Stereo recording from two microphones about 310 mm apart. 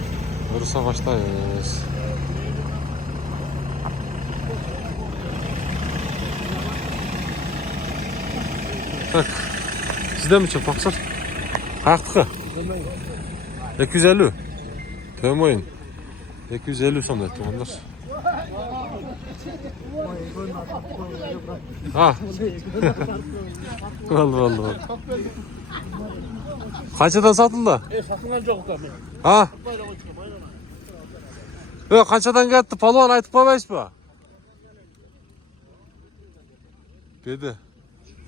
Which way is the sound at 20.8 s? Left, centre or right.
Right.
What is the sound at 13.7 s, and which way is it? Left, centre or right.
Speech, centre.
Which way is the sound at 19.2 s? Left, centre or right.
Right.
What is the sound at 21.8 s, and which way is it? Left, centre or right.
A man's voice, centre.